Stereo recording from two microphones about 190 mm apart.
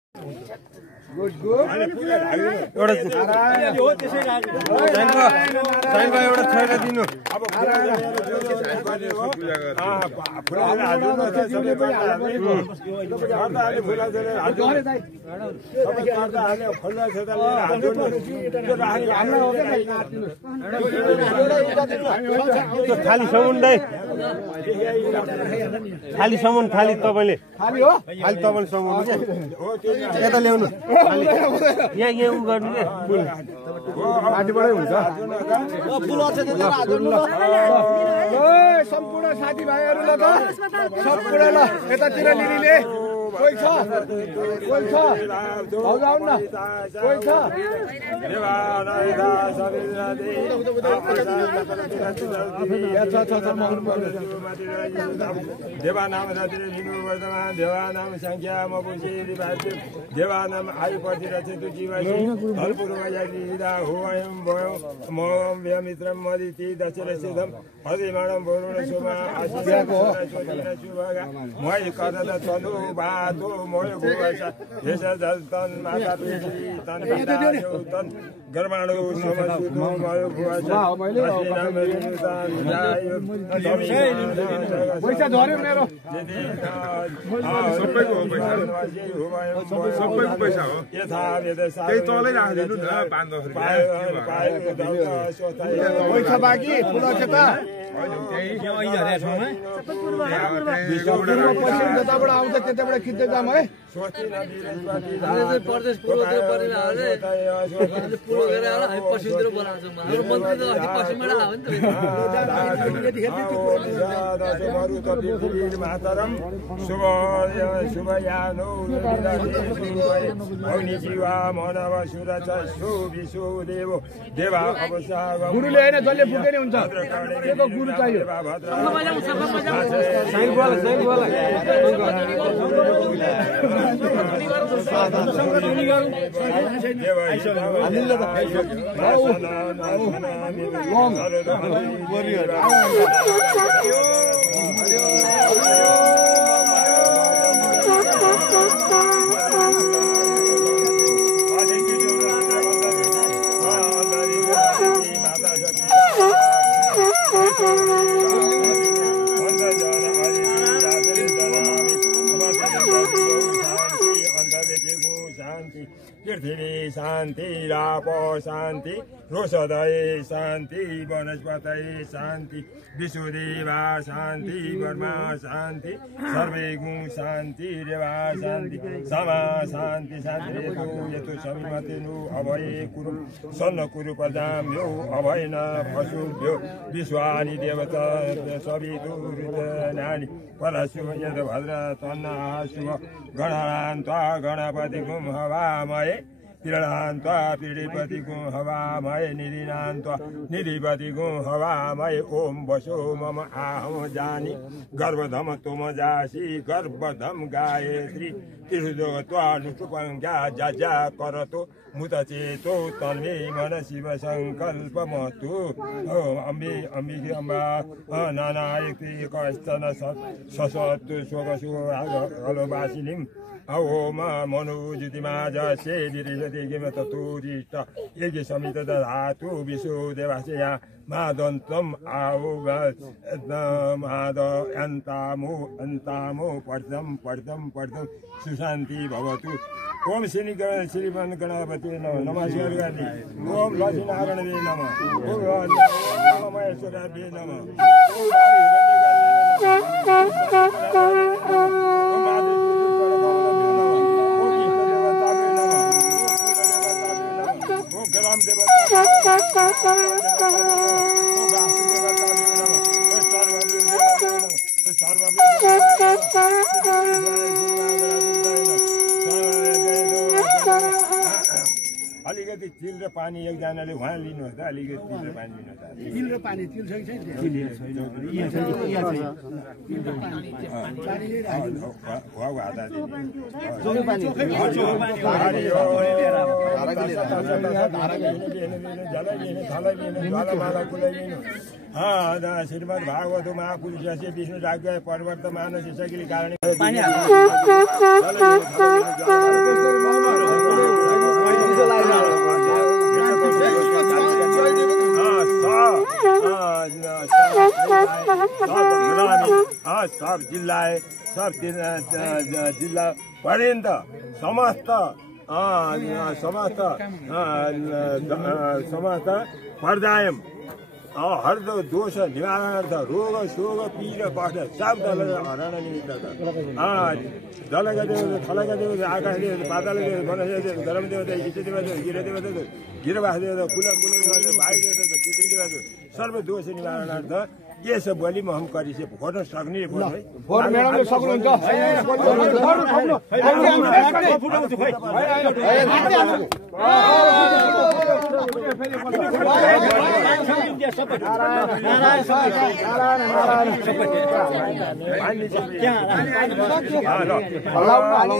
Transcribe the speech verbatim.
good good एउटा हो त्यसै आज साइन भाइ एउटा छैन दिनु अब पूजा पूजा हाल्नु न सबै पनि हाल्नु गर्दा अलि फुला जले हाल्नु सबै गर्दा हाल्नु फुला छदा हाल्नु त्यो राखी हाल्नु हो के त्यो खाली सामान दाइ खाली सामान खाली तपाईले खाली हो खाली तपाईले सामान हो यता ल्याउनु यहाँ यहाँ उ गर्नु के फुल माथिबाटै हुन्छ ओ फुल छ त्यता हाल्नु ल ओइ सम्पूर्ण साथीभाइहरु ल त सम्पूर्ण ल यतातिर लिलीले कोही छ कोही छ आउनु आउनु न कोही छ छ छ छ देवा नाम रातिर लिनु वर्तमान देवा नाम संख्या मपुसी दिवाते देवा नाम आयु पति रचेतु जीवासी हरपुरमा यादिदा होयम भयो मोम व्यमित्रम मदिति दशरसिधम हरिमाणम वरुण सोमा आशिषको सोचिना सुभागा मय कददा चलो बातो मोय भुवासा यस जलतन माता पृथ्वी तन पिता तन गर्माणो समसुतो मय भुवासा आशिना मेरुतान जायो पैसा झर्यो मेरो सबैको पैसा सबैको पैसा हो यथा वेद त्यही तलै राख्दिनु न बान्दाखेरि पैसा बाकी फुल छ त जताबाट आउँछ त्यताबाट खिच्दै जाम है प्रदेश पूर्वतिर पर्ने हाले पूर्व गरेर हामी पश्चिमतिर बोलाउँछ हाम्रो मन्त्री त अस्ति पश्चिमबाट आयो नि त मातरम शुभ शुभयानो अग्नि जीवा मानव सुरच सु विशु देव देवा अवसा गुरुले हैन जसले फुके नि हुन्छ केको गुरु चाहियो साइन बोल साइन बोल पृथ्वी शान्ति रापो शान्ति रोषदय शान्ति वनस्पतय शान्ति विश्वदेवा शान्ति ब्रह्मा शान्ति सर्वे गुण शान्ति रेवा शान्ति समा शान्ति शान्ति यतो यतो समिमतेनु अभय कुरु सन्न कुरु प्रजाम्यो अभयन पशुभ्यो विश्वानि देवता सवितु नानि परशुभ यद भद्र तन्न शुभ गणान्त्वा गणपति गुम हवामये Piranantva Piripatikum Havamaya Nidinantva Nidipatikum Havamaya Om Vaso Mama Aham Jani Garbhadam Tomajasi Garbhadam Gayatri Tirudogatva Nutupanga Jaja Karato Mutacheto Tanme Manasiva Sankalpamatu Om Ambi Ambi Amba Ananayakti Kastana Sasatu Sogasu Alobasinim Aoma Monujudima Jase Virisati Gimatatu Yegi Samita Datu Visu Devasya Madontum Augas Mado Antamu Antamu Pardam Pardam Pardam Susanti Bhavatu Om Sinika Srivan Ganapati Namaskar Gandhi Om Lajinarana Nama Om Ramayaswara Nama अलिकति तिल र पानी एकजनाले उहाँ लिनुहोस् त अलिकति तिल र पानी लिनुहोस् तिल र पानी तिल छैन तिल छैन यहाँ छैन यहाँ छैन तिल र पानी पानी ले राख्नु हो हो आधा जोको पानी जोको पानी हो धारा के धारा के जल लिने थाला लिने ज्वाला माला कुलै लिनु हाँ दा श्रीमद् भागवत महापुरुषस्य विष्णु राज्ञ पर्वत मानस सकिल कारण पानी सब जिल्ला सब जिल्ला पर्यन्त समस्त समस्त समस्त पर्दायम हर दोष निवारणार्थ रोग शोग पीड कष्ट सब दल हरण निमित्त जलका देवता थलका देवता आकाश देवता पाताल देवता वन देवता गरम देवता इष्ट देवता गिर देवता गिरवास देवता कुल कुल वायु देवता पृथ्वी देवता सर्व दोष निवारणार्थ ये सब बलि म हम करी से फोटो सक्ने है फोन मेडमले सक्नुहुन्छ हैन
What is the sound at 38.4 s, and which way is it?
Speech, 45° left (ahead or behind).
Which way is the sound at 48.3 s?
15° left (ahead or behind).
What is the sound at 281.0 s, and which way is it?
Speech, 50° left (ahead or behind).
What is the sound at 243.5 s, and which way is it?
Speech, 40° left (ahead or behind).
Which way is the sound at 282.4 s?
35° left (ahead or behind).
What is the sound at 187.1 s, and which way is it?
Speech, 35° left (ahead or behind).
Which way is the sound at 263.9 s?
20° left (ahead or behind).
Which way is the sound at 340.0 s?
30° left (ahead or behind).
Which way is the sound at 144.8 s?
35° left (ahead or behind).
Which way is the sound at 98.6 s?
75° left (ahead or behind).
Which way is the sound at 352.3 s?
25° left (ahead or behind).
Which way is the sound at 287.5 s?
60° left (ahead or behind).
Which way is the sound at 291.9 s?
35° left (ahead or behind).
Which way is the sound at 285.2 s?
30° left (ahead or behind).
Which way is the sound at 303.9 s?
80° left.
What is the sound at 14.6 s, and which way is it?
Speech, 80° left.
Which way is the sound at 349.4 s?
30° left (ahead or behind).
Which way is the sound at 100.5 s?
90° left.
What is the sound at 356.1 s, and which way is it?
Speech, 70° left (ahead or behind).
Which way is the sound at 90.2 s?
90° left.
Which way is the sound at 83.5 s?
65° left (ahead or behind).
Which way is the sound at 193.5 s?
15° left (ahead or behind).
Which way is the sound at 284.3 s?
55° left (ahead or behind).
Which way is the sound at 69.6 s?
60° left (ahead or behind).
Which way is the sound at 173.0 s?
90° left.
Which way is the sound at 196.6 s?
25° left (ahead or behind).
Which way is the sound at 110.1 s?
80° left.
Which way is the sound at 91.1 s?
20° left (ahead or behind).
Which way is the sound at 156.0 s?
15° left (ahead or behind).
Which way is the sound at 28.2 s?
35° right (ahead or behind).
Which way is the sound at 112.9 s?
70° left (ahead or behind).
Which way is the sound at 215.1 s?
35° left (ahead or behind).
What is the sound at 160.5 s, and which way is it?
Music, 65° left (ahead or behind).